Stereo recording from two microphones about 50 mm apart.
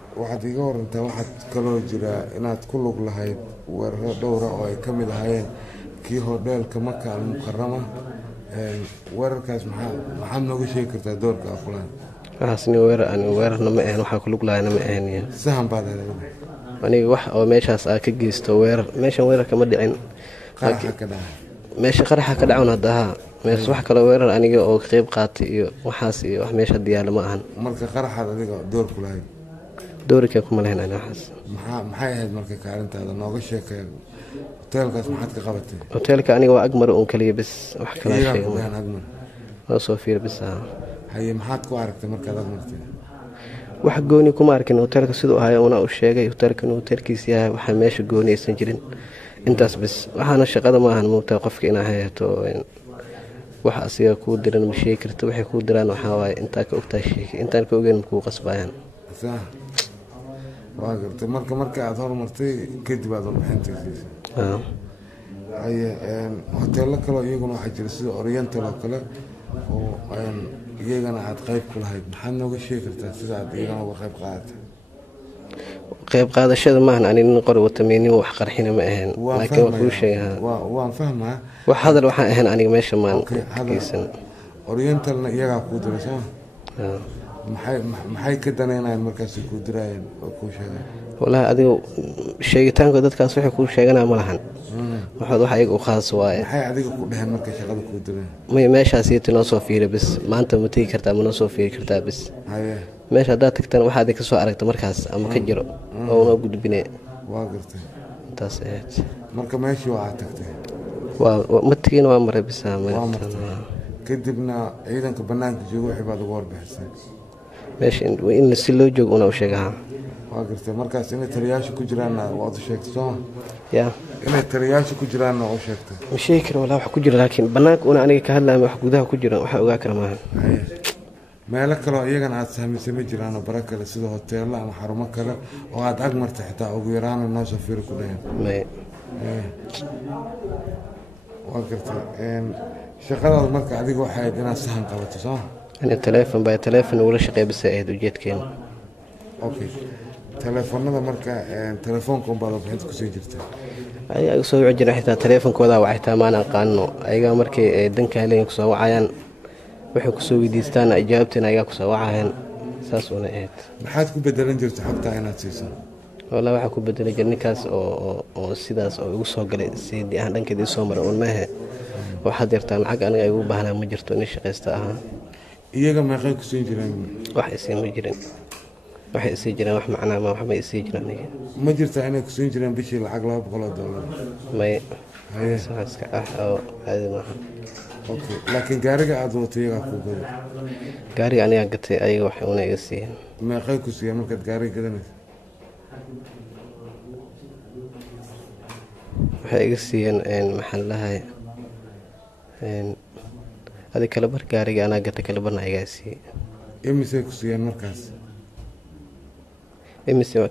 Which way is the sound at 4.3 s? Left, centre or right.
Centre.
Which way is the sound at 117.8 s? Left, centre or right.
Centre.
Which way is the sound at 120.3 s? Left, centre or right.
Centre.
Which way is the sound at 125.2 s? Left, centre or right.
Centre.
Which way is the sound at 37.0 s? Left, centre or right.
Left.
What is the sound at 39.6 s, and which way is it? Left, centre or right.
Speech, centre.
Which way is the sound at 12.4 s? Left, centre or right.
Centre.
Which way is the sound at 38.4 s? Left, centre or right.
Centre.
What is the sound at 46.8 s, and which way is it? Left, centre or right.
A man's voice, centre.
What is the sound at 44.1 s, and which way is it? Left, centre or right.
Speech, centre.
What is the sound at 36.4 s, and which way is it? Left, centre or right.
Speech, centre.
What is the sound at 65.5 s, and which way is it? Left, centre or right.
A man's voice, centre.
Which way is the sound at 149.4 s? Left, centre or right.
Centre.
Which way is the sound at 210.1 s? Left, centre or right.
Centre.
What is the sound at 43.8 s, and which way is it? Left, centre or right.
Speech, centre.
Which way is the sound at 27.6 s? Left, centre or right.
Centre.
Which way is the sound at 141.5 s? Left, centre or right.
Centre.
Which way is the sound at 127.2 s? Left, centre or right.
Centre.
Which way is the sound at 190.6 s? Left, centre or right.
Centre.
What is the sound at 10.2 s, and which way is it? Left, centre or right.
Speech, centre.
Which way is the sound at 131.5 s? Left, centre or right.
Centre.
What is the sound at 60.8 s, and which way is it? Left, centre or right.
A man's voice, centre.